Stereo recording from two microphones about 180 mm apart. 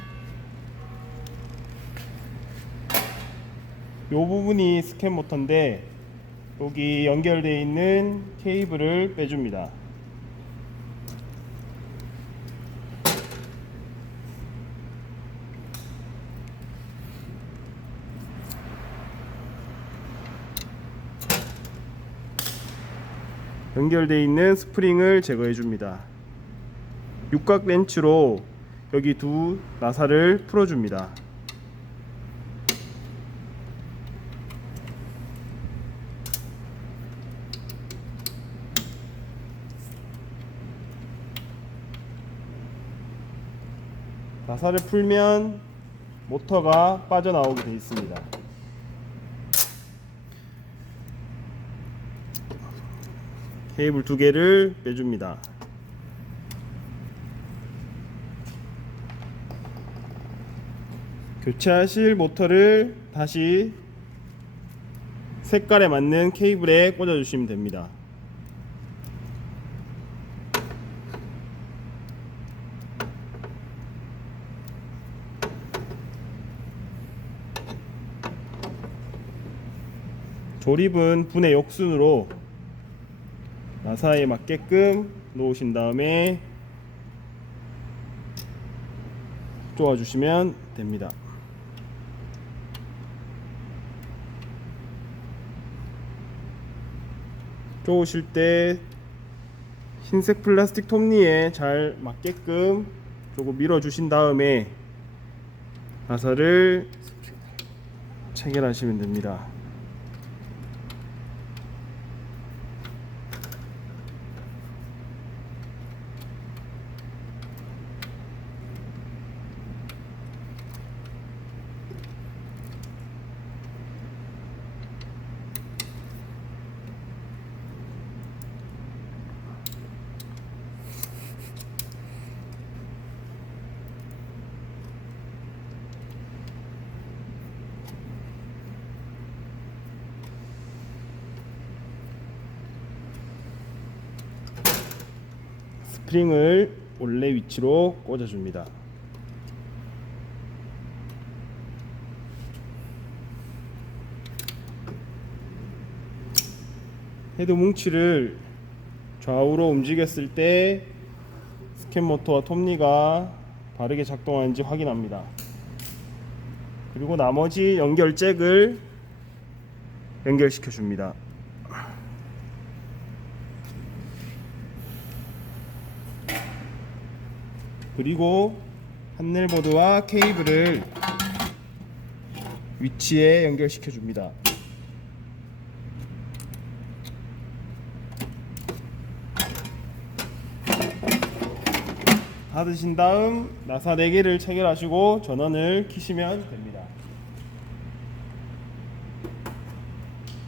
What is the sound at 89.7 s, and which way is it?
Speech, 30° left (ahead or behind).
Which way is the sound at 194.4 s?
40° left (ahead or behind).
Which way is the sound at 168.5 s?
30° left (ahead or behind).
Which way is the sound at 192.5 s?
50° left (ahead or behind).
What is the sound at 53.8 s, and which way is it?
Speech, 20° left (ahead or behind).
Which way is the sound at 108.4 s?
10° left (ahead or behind).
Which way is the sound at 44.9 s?
25° left (ahead or behind).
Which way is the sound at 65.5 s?
25° left (ahead or behind).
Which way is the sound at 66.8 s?
30° left (ahead or behind).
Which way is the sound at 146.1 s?
30° left (ahead or behind).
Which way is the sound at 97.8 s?
20° left (ahead or behind).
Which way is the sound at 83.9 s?
45° left (ahead or behind).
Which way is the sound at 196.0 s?
60° left (ahead or behind).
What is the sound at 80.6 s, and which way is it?
Speech, 45° left (ahead or behind).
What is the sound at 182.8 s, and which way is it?
Speech, 60° left (ahead or behind).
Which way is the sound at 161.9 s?
30° left (ahead or behind).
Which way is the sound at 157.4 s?
40° left (ahead or behind).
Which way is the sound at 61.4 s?
50° left (ahead or behind).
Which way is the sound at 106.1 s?
10° left (ahead or behind).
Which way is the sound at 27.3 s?
5° left (ahead or behind).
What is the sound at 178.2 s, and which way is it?
Speech, 40° left (ahead or behind).